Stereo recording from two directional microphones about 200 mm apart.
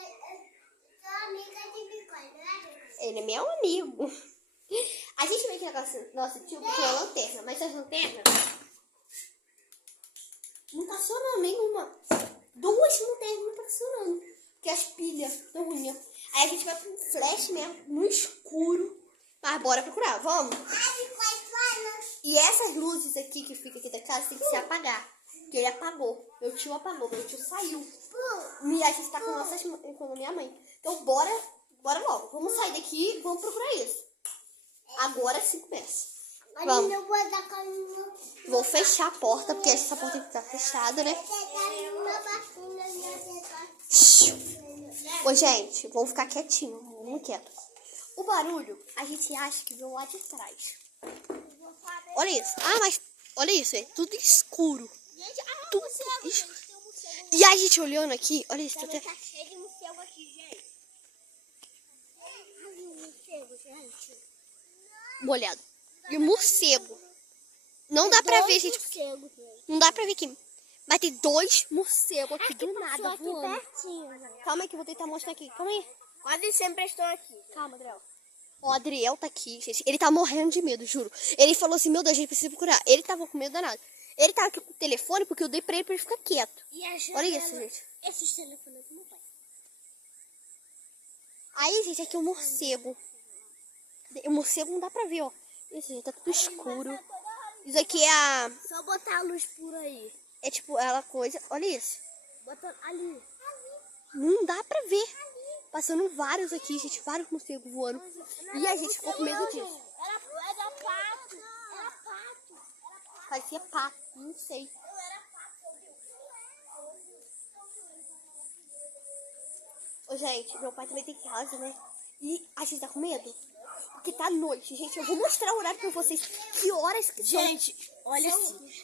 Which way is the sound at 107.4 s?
5° left (ahead or behind).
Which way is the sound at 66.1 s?
Centre (ahead or behind).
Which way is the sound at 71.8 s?
35° left (ahead or behind).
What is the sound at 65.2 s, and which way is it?
A child's voice, 15° left (ahead or behind).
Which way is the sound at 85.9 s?
15° left (ahead or behind).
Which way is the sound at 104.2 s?
Centre (ahead or behind).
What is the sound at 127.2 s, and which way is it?
A child's voice, 60° left (ahead or behind).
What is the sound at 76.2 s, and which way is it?
A woman's voice, 55° left (ahead or behind).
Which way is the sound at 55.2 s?
25° right (ahead or behind).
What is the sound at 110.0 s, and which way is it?
Speech, 35° right (ahead or behind).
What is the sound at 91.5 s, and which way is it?
Speech, 15° right (ahead or behind).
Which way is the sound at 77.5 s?
30° left (ahead or behind).